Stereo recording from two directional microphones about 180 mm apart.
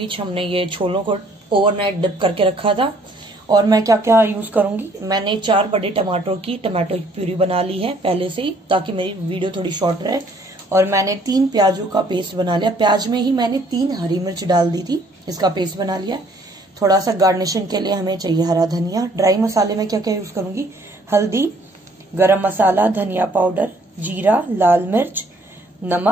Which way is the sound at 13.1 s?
25° right (ahead or behind).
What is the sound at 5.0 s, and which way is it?
A woman's voice, 25° right (ahead or behind).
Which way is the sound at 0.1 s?
30° right (ahead or behind).